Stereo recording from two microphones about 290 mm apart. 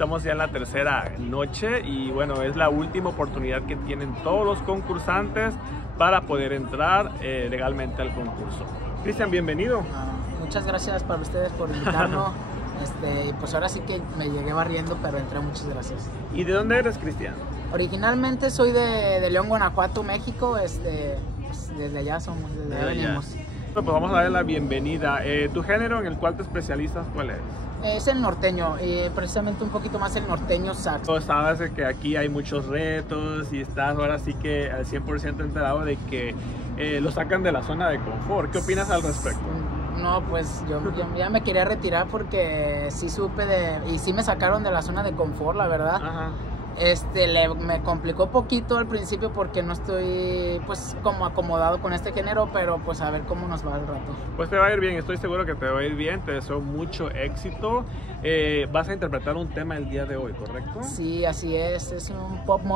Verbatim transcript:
Estamos ya en la tercera noche y bueno, es la última oportunidad que tienen todos los concursantes para poder entrar eh, legalmente al concurso. Cristian, bienvenido. Uh, muchas gracias para ustedes por invitarnos. este, y pues ahora sí que me llegué barriendo, pero entré, muchas gracias. ¿Y de dónde eres, Cristian? Originalmente soy de, de León, Guanajuato, México. Este, pues desde allá somos, desde allá venimos. Pues vamos a darle la bienvenida. Eh, ¿Tu género en el cual te especializas cuál es? Es el norteño, eh, precisamente un poquito más el norteño sax. Sabes que aquí hay muchos retos y estás ahora sí que al cien por ciento enterado de que eh, lo sacan de la zona de confort. ¿Qué opinas al respecto? No, pues yo, yo ya me quería retirar porque sí supe de... y sí me sacaron de la zona de confort, la verdad. Ajá. Este, le, me complicó poquito al principio porque no estoy pues como acomodado con este género, pero pues a ver cómo nos va el rato. Pues te va a ir bien, estoy seguro que te va a ir bien, te deseo mucho éxito. Eh, vas a interpretar un tema el día de hoy, ¿correcto? Sí, así es, es un pop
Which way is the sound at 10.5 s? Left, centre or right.
Centre.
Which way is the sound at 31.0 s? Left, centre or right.
Centre.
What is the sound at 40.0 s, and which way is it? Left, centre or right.
A woman's voice, centre.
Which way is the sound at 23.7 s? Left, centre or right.
Centre.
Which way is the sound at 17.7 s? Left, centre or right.
Centre.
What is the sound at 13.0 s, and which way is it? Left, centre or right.
Speech, centre.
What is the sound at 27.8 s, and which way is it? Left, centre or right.
A woman's voice, centre.